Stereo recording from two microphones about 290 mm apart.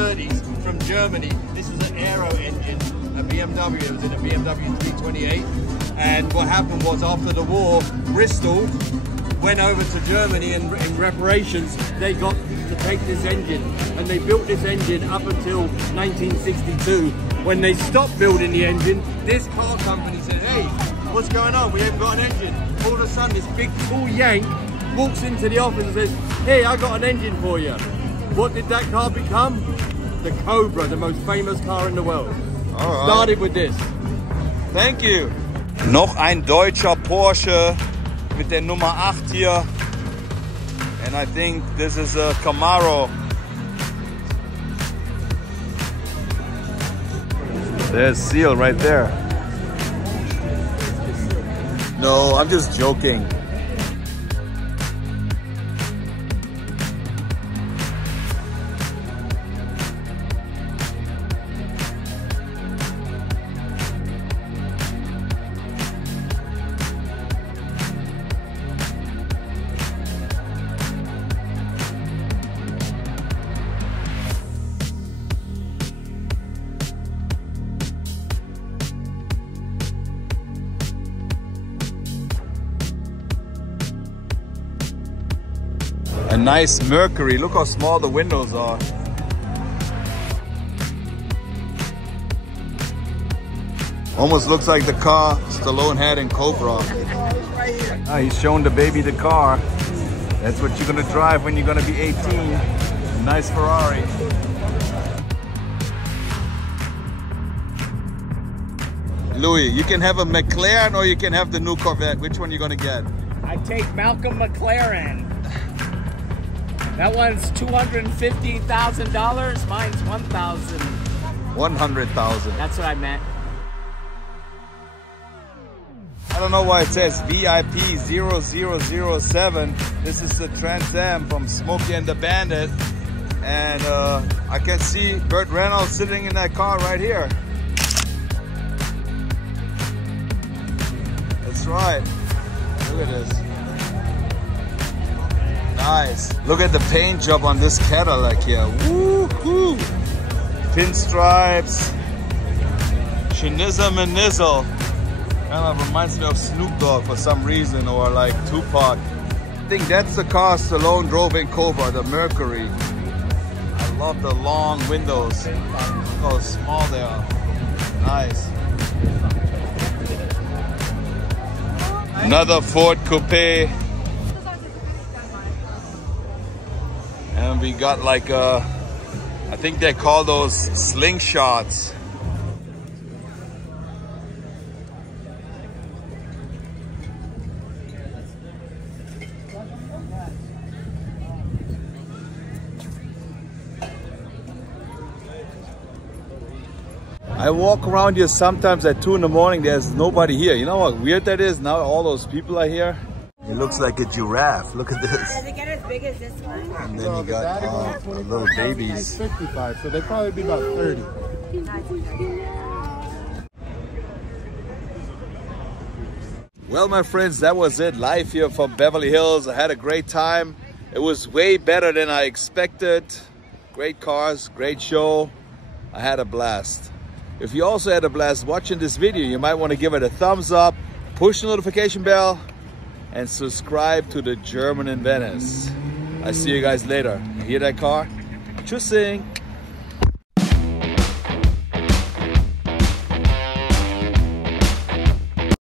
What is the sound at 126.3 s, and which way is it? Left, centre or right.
Speech, centre.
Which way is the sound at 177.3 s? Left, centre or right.
Centre.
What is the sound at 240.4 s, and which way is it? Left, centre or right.
Music, centre.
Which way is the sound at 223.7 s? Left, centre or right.
Centre.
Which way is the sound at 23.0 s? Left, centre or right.
Right.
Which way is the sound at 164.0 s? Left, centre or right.
Centre.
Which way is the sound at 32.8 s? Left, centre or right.
Centre.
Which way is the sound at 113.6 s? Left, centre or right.
Right.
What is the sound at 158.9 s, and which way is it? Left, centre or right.
Speech, centre.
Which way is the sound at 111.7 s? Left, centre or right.
Centre.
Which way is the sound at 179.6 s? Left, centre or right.
Centre.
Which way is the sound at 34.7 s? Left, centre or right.
Centre.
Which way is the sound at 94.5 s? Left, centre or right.
Centre.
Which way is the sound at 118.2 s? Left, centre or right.
Centre.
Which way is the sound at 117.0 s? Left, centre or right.
Right.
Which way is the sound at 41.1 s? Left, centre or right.
Centre.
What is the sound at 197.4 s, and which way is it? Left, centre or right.
Speech, centre.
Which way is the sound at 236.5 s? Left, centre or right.
Centre.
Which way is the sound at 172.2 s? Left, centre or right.
Centre.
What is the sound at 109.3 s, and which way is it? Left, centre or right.
Speech, centre.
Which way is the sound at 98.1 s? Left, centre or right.
Centre.